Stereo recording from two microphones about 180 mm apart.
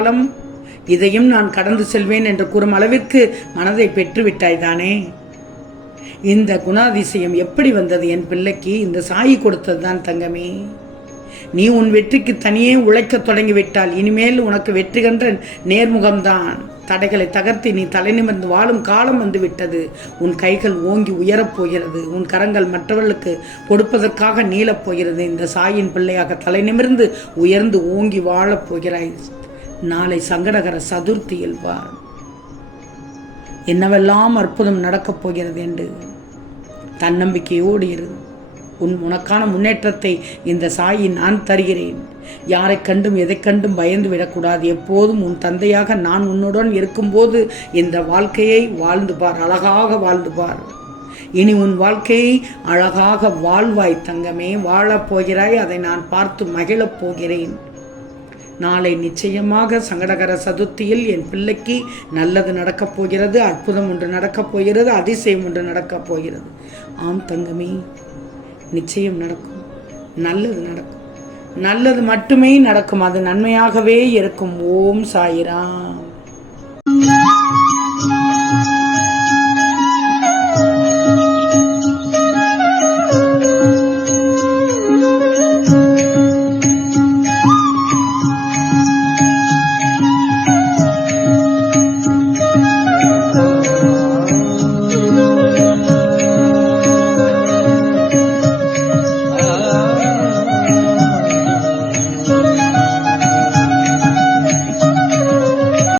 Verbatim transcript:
இதையும் நான் கடந்து செல்வேன் என்று கூறும் அளவிற்கு மனதை பெற்றுவிட்டாய் தானே. இந்த குணாதிசயம் எப்படி வந்தது என் பிள்ளைக்கு? இந்த சாயி கொடுத்ததுதான் தங்கமே. நீ உன் வெற்றிக்கு தனியே உழைக்க தொடங்கிவிட்டால் இனிமேல் உனக்கு வெற்றி கண்ட நேர்முகம்தான். தடைகளை தகர்த்து நீ தலை நிமிர்ந்து வாழும் காலம் வந்து விட்டது. உன் கைகள் ஓங்கி உயரப் போகிறது. உன் கரங்கள் மற்றவர்களுக்கு கொடுப்பதற்காக நீளப் போகிறது. இந்த சாயின் பிள்ளையாக தலை நிமிர்ந்து உயர்ந்து ஓங்கி வாழப் போகிறாய். நாளை சங்கடகர சதுர்த்தியில் வாழ். என்னவெல்லாம் அற்புதம் நடக்கப் போகிறது என்று தன்னம்பிக்கையோடு இரு. உன் உனக்கான முன்னேற்றத்தை இந்த சாயி நான் தருகிறேன். யாரை கண்டும் எதை கண்டும் பயந்து விடக்கூடாது. எப்போதும் உன் தந்தையாக நான் உன்னுடன் இருக்கும்போது இந்த வாழ்க்கையை வாழ்ந்து பார், அழகாக வாழ்ந்து பார். இனி உன் வாழ்க்கையை அழகாக வாழ்வாய் தங்கமே. வாழப் போகிறாய். அதை நான் பார்த்து மகிழப் போகிறேன். நாளை நிச்சயமாக சங்கடகர சதுர்த்தியில் என் பிள்ளைக்கு நல்லது நடக்கப் போகிறது. அற்புதம் ஒன்று நடக்கப் போகிறது. அதிசயம் ஒன்று நடக்கப் போகிறது. ஆம் தங்கமே, நிச்சயம் நடக்கும். நல்லது நடக்கும். நல்லது மட்டுமே நடக்கும். அது நன்மையாகவே இருக்கும். ஓம் சாயிராம்.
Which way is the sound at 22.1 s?
45° right (ahead or behind).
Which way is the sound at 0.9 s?
45° right (ahead or behind).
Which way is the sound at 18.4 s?
55° right (ahead or behind).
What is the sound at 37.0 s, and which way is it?
A woman's voice, 40° right (ahead or behind).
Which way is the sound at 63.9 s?
50° right (ahead or behind).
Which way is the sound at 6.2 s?
40° right (ahead or behind).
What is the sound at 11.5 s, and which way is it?
Speech, 40° right (ahead or behind).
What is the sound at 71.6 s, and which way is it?
Speech, 50° right (ahead or behind).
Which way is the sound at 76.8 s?
Centre (ahead or behind).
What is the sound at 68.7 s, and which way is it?
Speech, 40° right (ahead or behind).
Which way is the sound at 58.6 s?
45° right (ahead or behind).